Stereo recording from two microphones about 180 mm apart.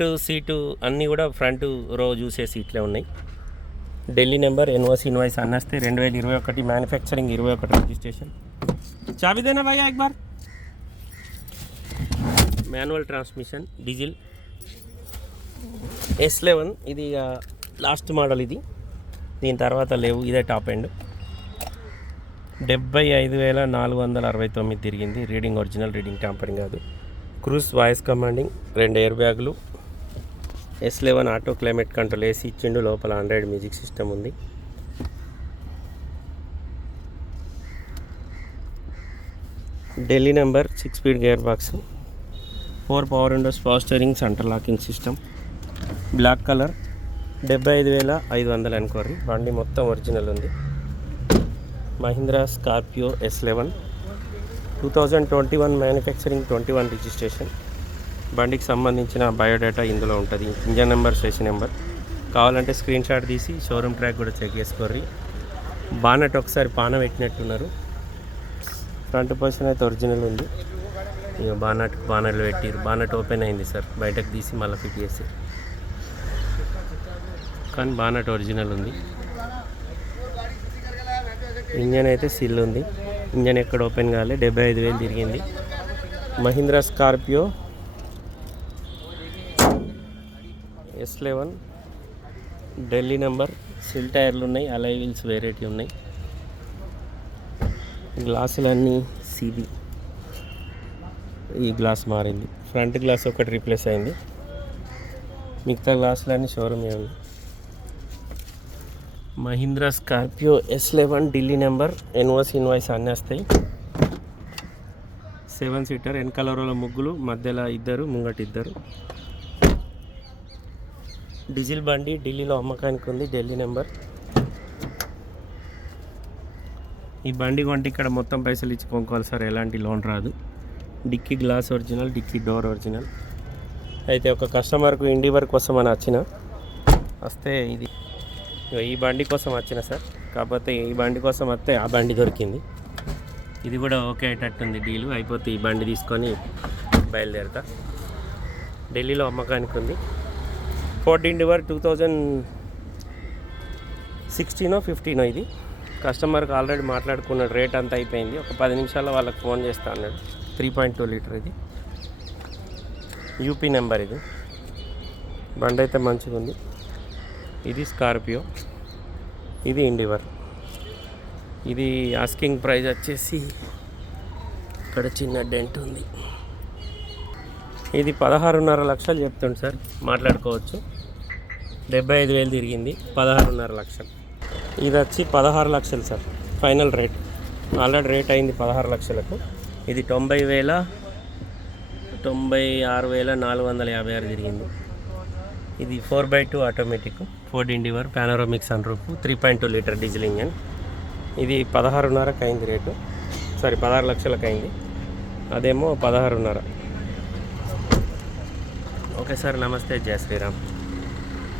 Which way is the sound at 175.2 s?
20° right (ahead or behind).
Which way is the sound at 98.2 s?
35° right (ahead or behind).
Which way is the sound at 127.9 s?
10° left (ahead or behind).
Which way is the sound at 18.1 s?
25° right (ahead or behind).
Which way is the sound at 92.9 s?
35° right (ahead or behind).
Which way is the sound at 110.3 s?
25° right (ahead or behind).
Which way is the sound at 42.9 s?
15° right (ahead or behind).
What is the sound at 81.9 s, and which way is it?
Speech, 15° right (ahead or behind).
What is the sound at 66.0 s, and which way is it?
Speech, 10° right (ahead or behind).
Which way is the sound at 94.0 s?
25° right (ahead or behind).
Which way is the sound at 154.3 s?
15° right (ahead or behind).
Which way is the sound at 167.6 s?
5° right (ahead or behind).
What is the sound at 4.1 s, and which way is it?
Speech, 20° right (ahead or behind).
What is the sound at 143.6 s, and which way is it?
Speech, centre (ahead or behind).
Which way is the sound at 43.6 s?
40° right (ahead or behind).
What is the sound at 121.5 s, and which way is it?
Speech, 20° right (ahead or behind).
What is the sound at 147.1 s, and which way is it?
Speech, 10° right (ahead or behind).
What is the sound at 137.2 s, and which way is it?
Speech, 10° right (ahead or behind).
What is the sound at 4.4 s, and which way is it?
Speech, 30° right (ahead or behind).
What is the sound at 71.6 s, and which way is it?
Speech, 15° right (ahead or behind).